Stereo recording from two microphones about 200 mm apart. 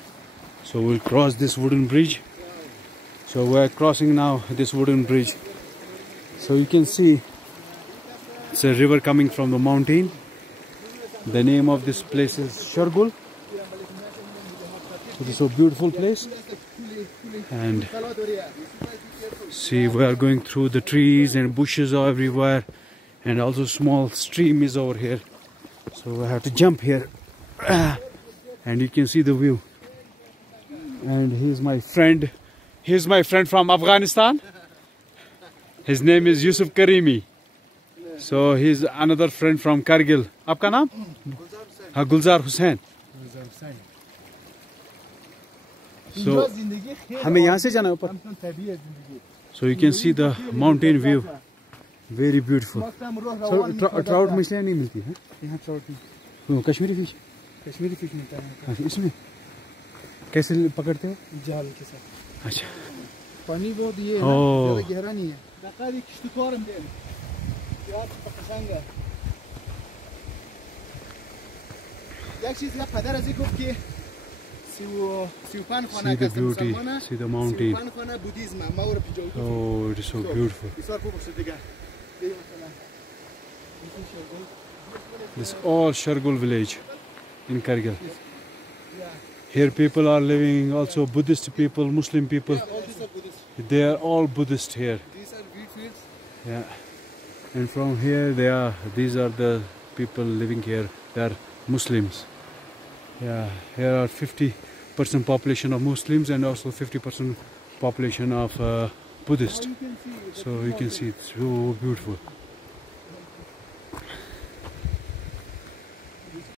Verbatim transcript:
So we'll cross this wooden bridge. So we're crossing now this wooden bridge. So you can see it's a river coming from the mountain. The name of this place is Shergul. So this is a beautiful place. And see, we are going through the trees and bushes are everywhere. And also small stream is over here. So we have to jump here. And you can see the view. And here's my friend. Here's my friend from Afghanistan. His name is Yusuf Karimi. So he's another friend from Kargil. Aapka naam? Ha, Gulzar Hussain. So hame yahan se jana upar. So you can see the mountain view. Very beautiful. So tra trout machliyan nahi milti hai? Yahan trout nahi. Kashmiri fish. Kashmiri fish milta hai. Isme कैसे पकड़ते हो? जाल के साथ. अच्छा. पानी बहुत ये है, ज़्यादा गहरा नहीं है. दकादी किश्तुकारम दे. यार पकड़ेंगे. एक चीज़ या पता रही को कि सिव सिवपान खाना का समाना. See the mountain. सिवपान खाना Buddhism Maur पिजो. Oh, it is so beautiful. This is all Shergul village in Kargil. Here people are living, also Buddhist people, Muslim people. Yeah, all these are Buddhist. They are all Buddhist here. These are wheat fields. Yeah. And from here they are, these are the people living here. They are Muslims. Yeah, here are fifty percent population of Muslims and also fifty percent population of uh, Buddhist. So you can see it's so beautiful.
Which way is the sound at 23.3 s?
Centre (ahead or behind).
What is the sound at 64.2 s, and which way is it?
Speech, 10° left (ahead or behind).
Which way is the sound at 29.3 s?
10° right (ahead or behind).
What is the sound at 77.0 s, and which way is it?
A man's voice, 5° left (ahead or behind).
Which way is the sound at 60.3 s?
15° left (ahead or behind).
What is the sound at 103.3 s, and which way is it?
Speech, centre (ahead or behind).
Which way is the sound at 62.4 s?
5° left (ahead or behind).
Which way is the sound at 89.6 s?
5° right (ahead or behind).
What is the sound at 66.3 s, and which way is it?
Speech, 60° left (ahead or behind).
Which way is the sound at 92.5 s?
45° left (ahead or behind).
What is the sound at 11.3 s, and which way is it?
Speech, 5° left (ahead or behind).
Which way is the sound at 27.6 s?
5° left (ahead or behind).